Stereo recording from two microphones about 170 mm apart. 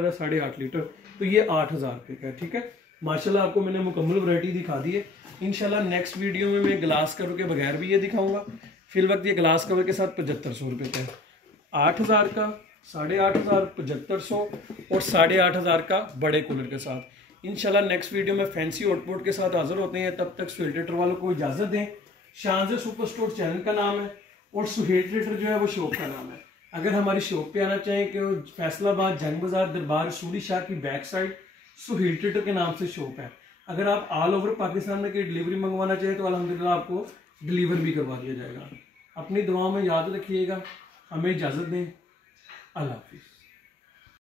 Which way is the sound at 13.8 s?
90° right.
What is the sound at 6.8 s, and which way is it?
Speech, 90° right.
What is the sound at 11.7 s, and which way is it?
Speech, 90° right.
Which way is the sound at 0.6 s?
60° right (ahead or behind).